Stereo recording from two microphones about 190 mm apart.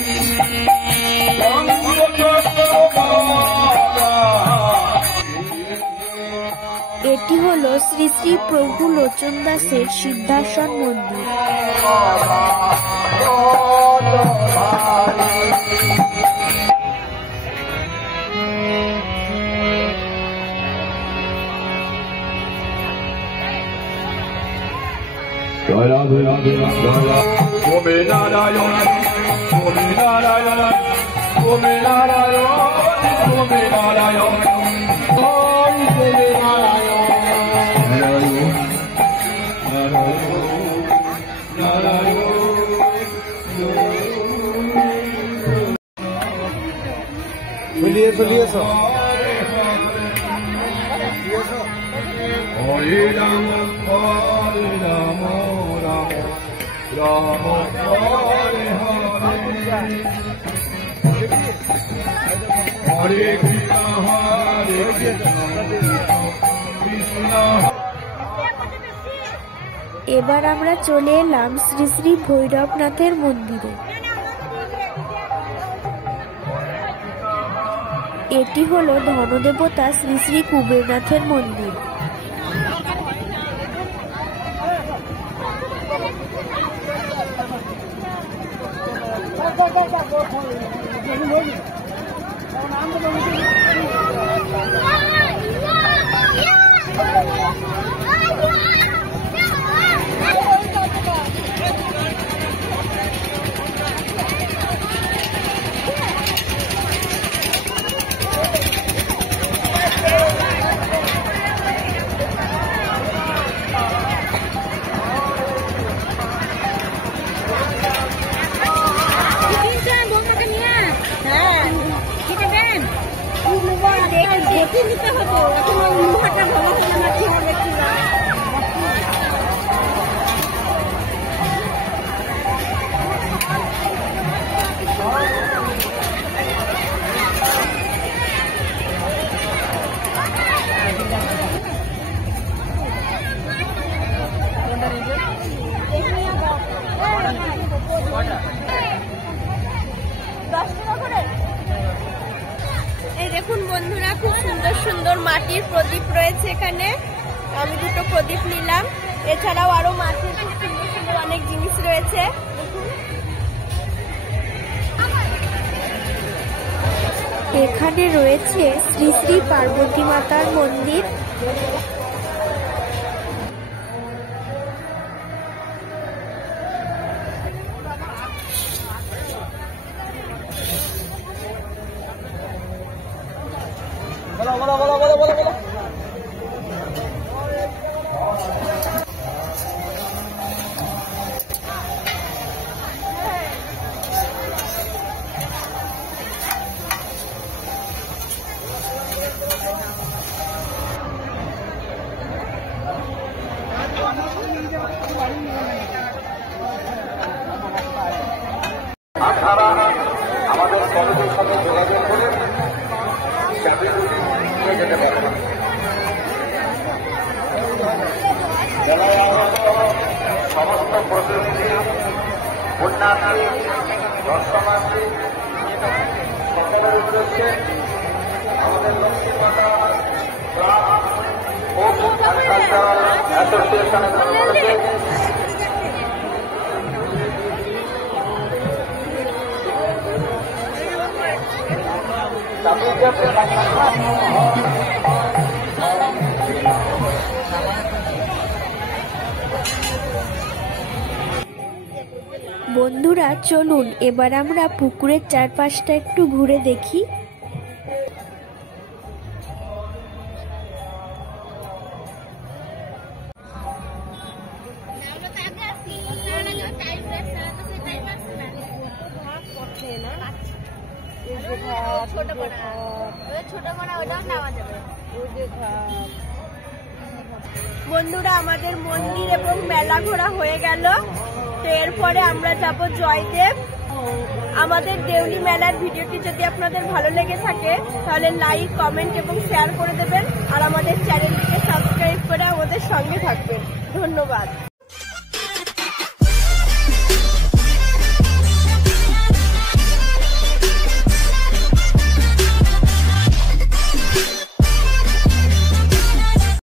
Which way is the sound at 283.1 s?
10° left (ahead or behind).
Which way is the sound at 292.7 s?
20° left (ahead or behind).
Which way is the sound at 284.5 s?
10° left (ahead or behind).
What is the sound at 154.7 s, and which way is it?
Speech, centre (ahead or behind).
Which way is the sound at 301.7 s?
Centre (ahead or behind).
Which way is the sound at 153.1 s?
5° left (ahead or behind).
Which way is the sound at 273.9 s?
15° left (ahead or behind).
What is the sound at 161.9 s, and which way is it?
Speech, 10° left (ahead or behind).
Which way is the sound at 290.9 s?
15° left (ahead or behind).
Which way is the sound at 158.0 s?
5° left (ahead or behind).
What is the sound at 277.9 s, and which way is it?
Speech, 15° left (ahead or behind).